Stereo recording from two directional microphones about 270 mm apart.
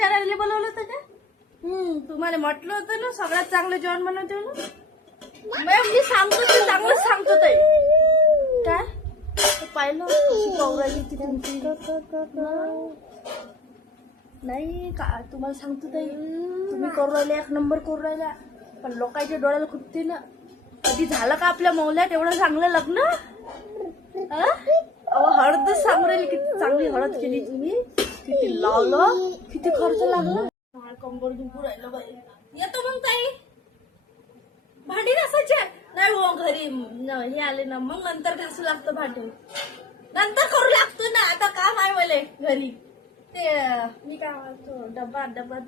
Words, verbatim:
करायला बोलवलं होतं का? हम्म तुम्हाला म्हटलं होतं ना सगळ्यात चांगलं जेवण बनवते म्हणून. मॅम मी सांगतो ते चांगलं सांगतो ताई. काय पाहिलं कशी पौराली ती तुमची. नाही का तुम्हाला सांगतो ताई तुम्ही करू राहिले एक नंबर करू राहिला पण लोकांच्या डोळ्याला खुपते ना. कधी झालं का आपल्या मौल्यात एवढं चांगलं लग्न? हळदच सांगू राहिली किती चांगली हळद केली तुम्ही. किती लावलं किती खर्च लागला. कंबर दुखू राहिलं बाई. येतो मग ताई भांडी घासायचे नाही हो घरी हे आले ना मग नंतर घासू लागतं भांडी नंतर करू लागतो ना. आता काम आहे मला घरी ते मी काय म्हणतो डब्बा डब्बा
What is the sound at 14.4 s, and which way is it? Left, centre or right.
Speech, centre.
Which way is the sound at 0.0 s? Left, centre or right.
Centre.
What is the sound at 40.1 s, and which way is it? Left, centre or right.
A woman's voice, centre.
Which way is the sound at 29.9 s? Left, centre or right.
Centre.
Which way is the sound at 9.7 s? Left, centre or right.
Centre.